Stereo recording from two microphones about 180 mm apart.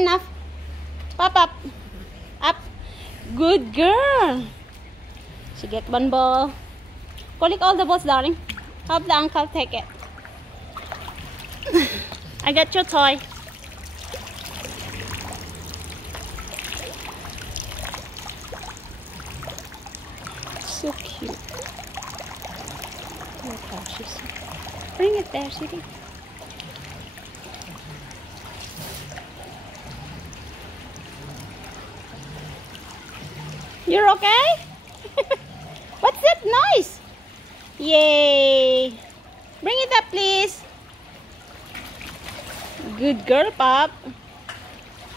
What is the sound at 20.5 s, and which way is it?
Pour, 15° right (ahead or behind).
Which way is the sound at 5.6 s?
Centre (ahead or behind).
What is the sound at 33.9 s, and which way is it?
Speech, 10° left (ahead or behind).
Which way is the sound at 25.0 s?
Centre (ahead or behind).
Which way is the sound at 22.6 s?
15° right (ahead or behind).